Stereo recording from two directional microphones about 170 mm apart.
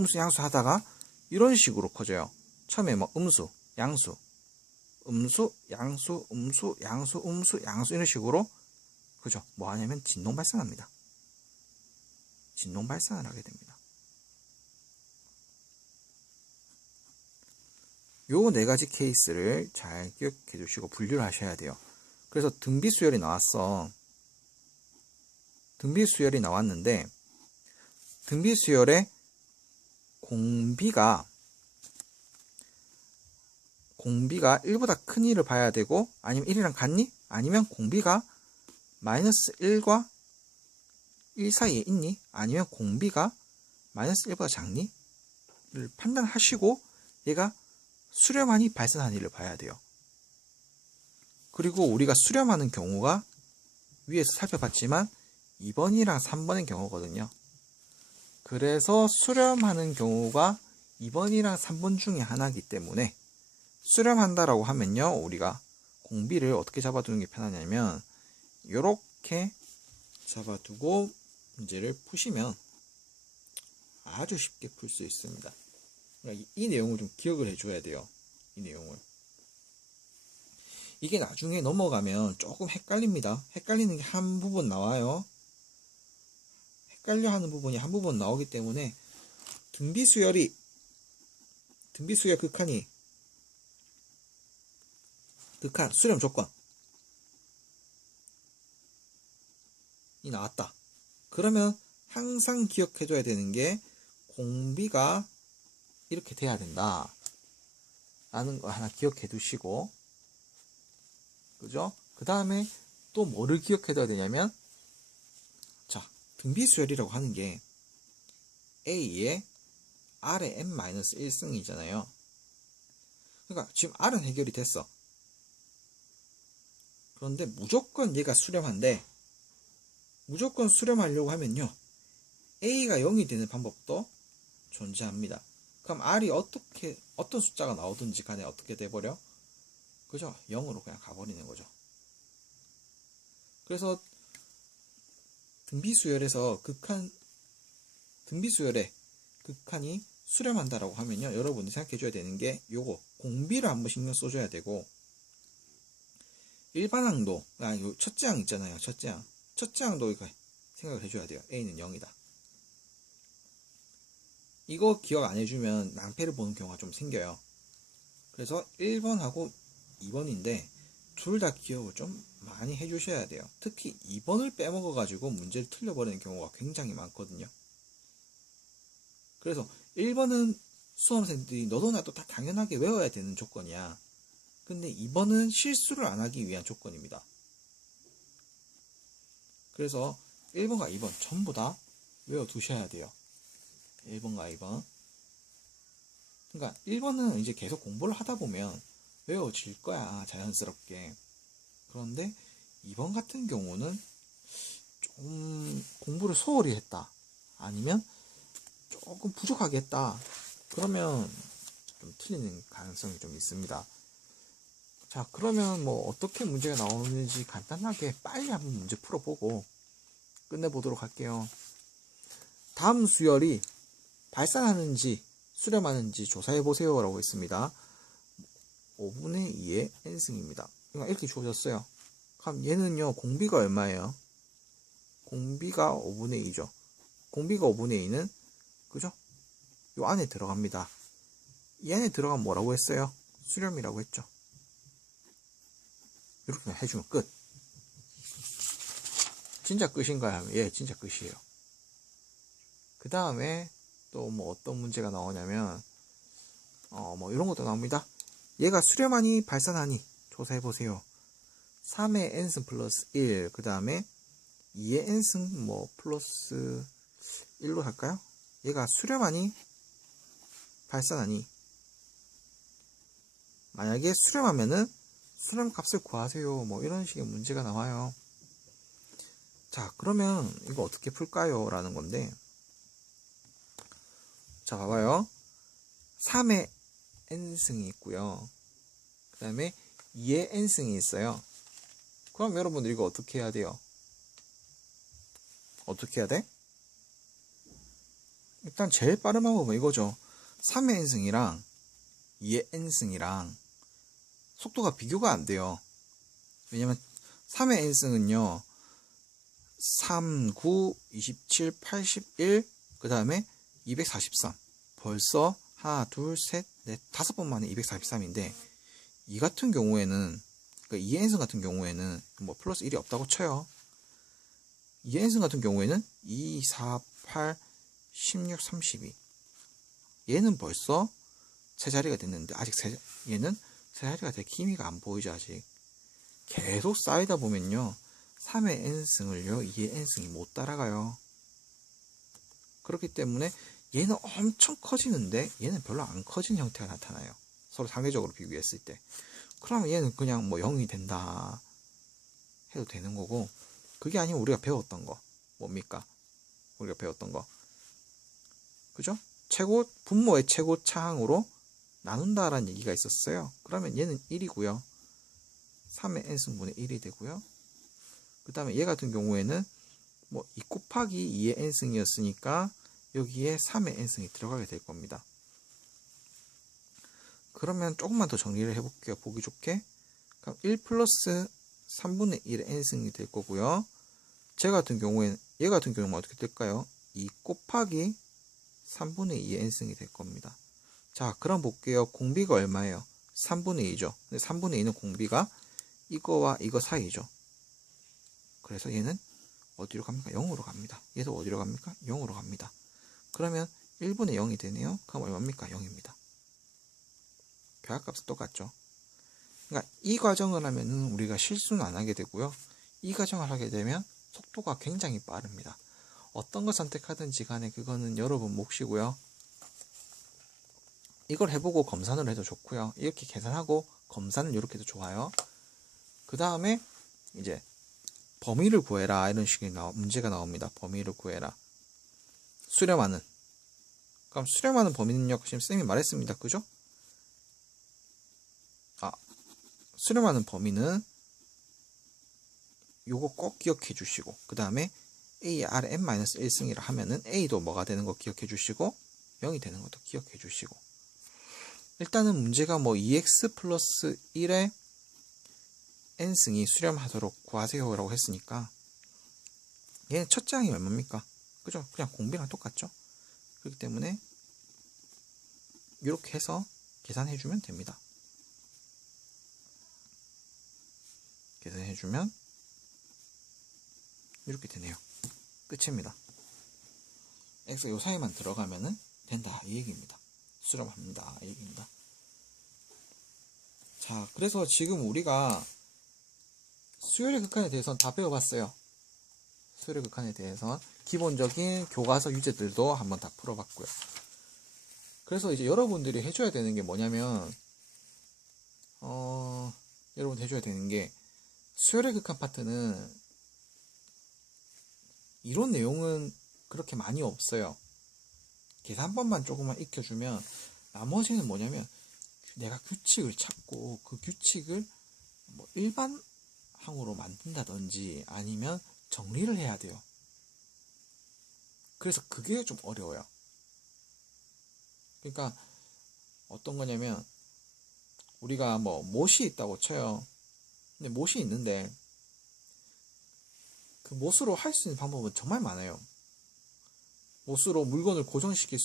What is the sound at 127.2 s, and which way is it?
Speech, 35° left (ahead or behind).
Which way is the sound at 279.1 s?
20° left (ahead or behind).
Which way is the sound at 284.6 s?
10° left (ahead or behind).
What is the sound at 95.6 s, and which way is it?
Speech, 40° left (ahead or behind).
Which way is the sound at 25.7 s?
10° left (ahead or behind).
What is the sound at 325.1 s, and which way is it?
Speech, centre (ahead or behind).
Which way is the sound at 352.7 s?
5° left (ahead or behind).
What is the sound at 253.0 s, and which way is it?
Speech, 10° left (ahead or behind).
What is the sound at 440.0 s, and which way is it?
Speech, centre (ahead or behind).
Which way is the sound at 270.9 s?
20° left (ahead or behind).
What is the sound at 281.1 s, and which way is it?
Speech, 15° left (ahead or behind).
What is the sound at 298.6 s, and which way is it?
Speech, 10° left (ahead or behind).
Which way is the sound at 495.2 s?
25° left (ahead or behind).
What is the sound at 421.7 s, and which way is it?
Speech, 5° right (ahead or behind).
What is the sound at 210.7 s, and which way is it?
Speech, 20° left (ahead or behind).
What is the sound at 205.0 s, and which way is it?
Speech, 35° left (ahead or behind).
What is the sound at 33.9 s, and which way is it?
Speech, centre (ahead or behind).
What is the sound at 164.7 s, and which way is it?
Speech, 35° left (ahead or behind).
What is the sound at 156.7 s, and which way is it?
Speech, 40° left (ahead or behind).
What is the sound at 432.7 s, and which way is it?
Speech, centre (ahead or behind).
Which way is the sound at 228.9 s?
20° left (ahead or behind).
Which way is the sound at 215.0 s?
15° left (ahead or behind).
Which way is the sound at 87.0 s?
45° left (ahead or behind).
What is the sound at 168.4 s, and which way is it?
Speech, 35° left (ahead or behind).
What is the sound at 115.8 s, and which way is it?
Speech, 35° left (ahead or behind).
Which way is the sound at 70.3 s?
40° left (ahead or behind).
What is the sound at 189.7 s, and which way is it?
Speech, 35° left (ahead or behind).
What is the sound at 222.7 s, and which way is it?
Speech, 20° left (ahead or behind).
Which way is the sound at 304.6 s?
Centre (ahead or behind).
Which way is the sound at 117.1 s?
40° left (ahead or behind).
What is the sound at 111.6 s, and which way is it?
Speech, 20° left (ahead or behind).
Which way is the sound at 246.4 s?
15° left (ahead or behind).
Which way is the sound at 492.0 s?
15° left (ahead or behind).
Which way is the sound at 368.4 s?
5° left (ahead or behind).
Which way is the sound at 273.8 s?
20° left (ahead or behind).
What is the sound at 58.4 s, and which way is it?
Speech, 5° left (ahead or behind).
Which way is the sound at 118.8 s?
35° left (ahead or behind).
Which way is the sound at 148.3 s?
35° left (ahead or behind).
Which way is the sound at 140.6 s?
35° left (ahead or behind).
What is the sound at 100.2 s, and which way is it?
Speech, 35° left (ahead or behind).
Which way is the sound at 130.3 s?
40° left (ahead or behind).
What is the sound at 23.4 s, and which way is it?
Speech, 10° left (ahead or behind).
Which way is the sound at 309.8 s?
Centre (ahead or behind).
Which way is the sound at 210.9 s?
30° left (ahead or behind).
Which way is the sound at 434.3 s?
5° right (ahead or behind).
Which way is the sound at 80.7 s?
35° left (ahead or behind).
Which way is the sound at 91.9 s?
40° left (ahead or behind).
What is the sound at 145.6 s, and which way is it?
Speech, 40° left (ahead or behind).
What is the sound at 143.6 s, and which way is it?
Speech, 35° left (ahead or behind).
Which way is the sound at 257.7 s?
15° left (ahead or behind).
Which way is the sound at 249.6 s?
10° left (ahead or behind).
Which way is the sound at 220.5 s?
15° left (ahead or behind).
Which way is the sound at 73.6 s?
45° left (ahead or behind).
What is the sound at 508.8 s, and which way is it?
Speech, 30° left (ahead or behind).